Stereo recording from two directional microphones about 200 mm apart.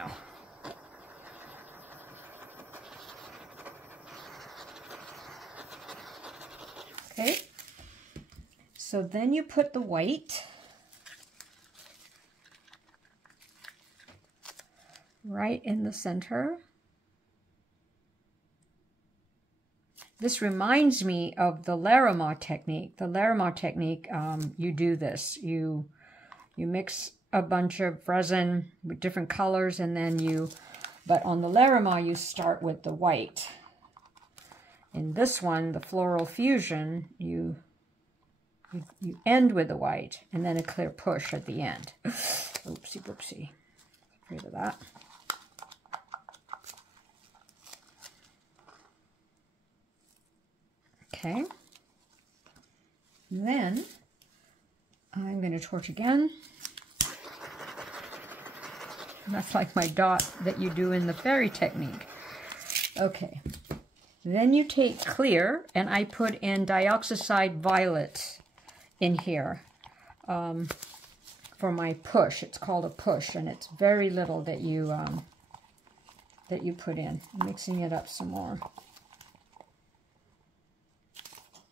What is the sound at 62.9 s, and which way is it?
Speech, 30° right (ahead or behind).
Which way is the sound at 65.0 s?
10° right (ahead or behind).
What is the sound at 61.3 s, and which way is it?
Speech, centre (ahead or behind).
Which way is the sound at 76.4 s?
20° right (ahead or behind).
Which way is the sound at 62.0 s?
5° right (ahead or behind).